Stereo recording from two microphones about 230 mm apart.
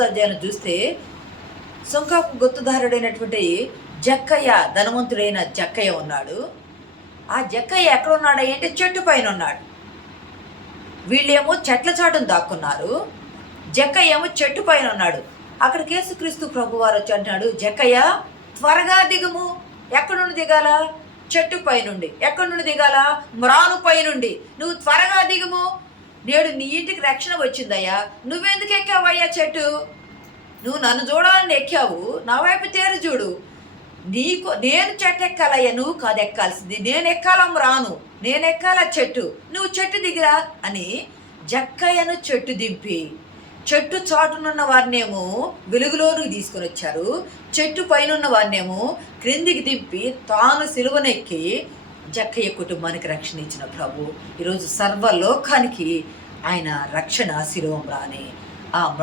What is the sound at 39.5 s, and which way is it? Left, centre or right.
A woman's voice, centre.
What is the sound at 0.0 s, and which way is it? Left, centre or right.
A woman's voice, centre.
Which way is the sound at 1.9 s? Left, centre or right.
Centre.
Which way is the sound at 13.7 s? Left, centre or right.
Centre.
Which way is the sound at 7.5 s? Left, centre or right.
Centre.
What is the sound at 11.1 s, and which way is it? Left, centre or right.
A woman's voice, centre.